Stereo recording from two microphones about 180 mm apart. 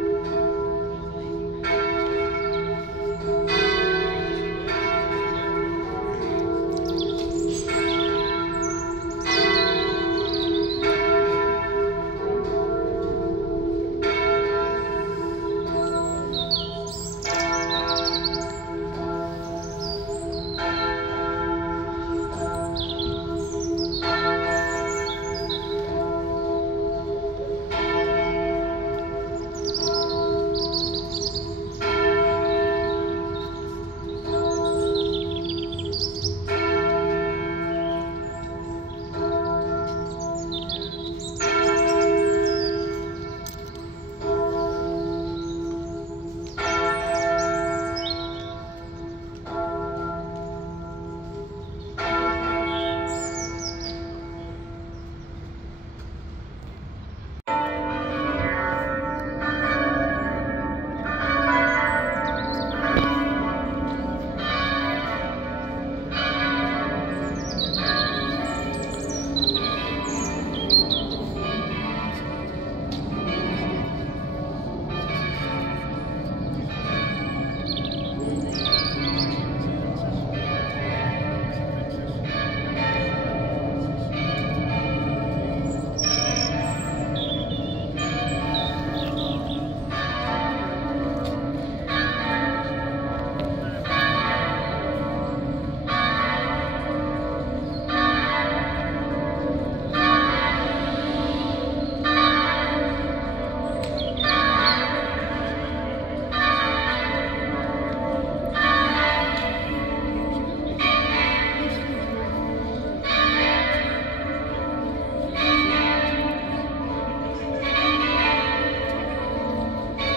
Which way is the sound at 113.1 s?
80° left.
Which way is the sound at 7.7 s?
60° left (ahead or behind).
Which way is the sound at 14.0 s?
60° left (ahead or behind).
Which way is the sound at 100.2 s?
10° right (ahead or behind).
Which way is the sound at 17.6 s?
25° left (ahead or behind).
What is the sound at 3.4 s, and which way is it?
Church bell, 60° left (ahead or behind).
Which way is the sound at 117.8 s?
55° left (ahead or behind).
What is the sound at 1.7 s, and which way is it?
Church bell, 60° left (ahead or behind).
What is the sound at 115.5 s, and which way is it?
Church bell, 60° left (ahead or behind).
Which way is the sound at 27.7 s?
45° left (ahead or behind).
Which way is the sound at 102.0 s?
5° right (ahead or behind).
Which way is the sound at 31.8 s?
50° left (ahead or behind).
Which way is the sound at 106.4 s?
Centre (ahead or behind).